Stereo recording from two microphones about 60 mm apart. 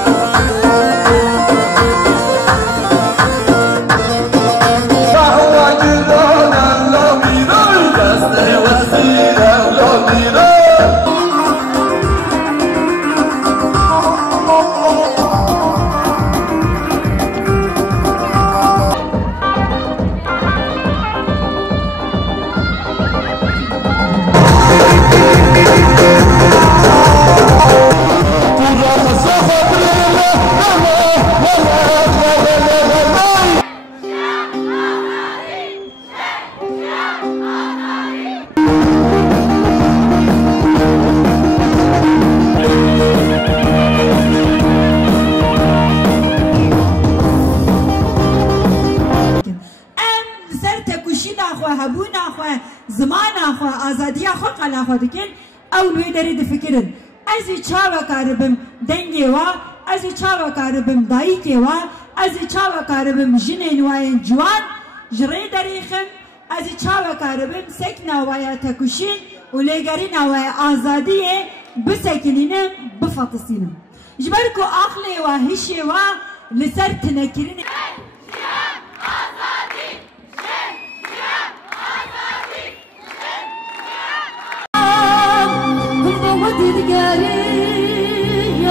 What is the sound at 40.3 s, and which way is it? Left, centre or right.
Music, centre.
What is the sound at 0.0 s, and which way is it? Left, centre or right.
Music, right.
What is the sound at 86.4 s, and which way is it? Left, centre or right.
Music, left.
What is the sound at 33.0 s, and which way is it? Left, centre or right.
Music, right.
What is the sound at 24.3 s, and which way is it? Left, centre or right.
Music, right.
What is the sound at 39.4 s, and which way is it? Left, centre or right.
Music, left.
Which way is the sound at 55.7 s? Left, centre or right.
Left.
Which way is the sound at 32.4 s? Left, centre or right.
Right.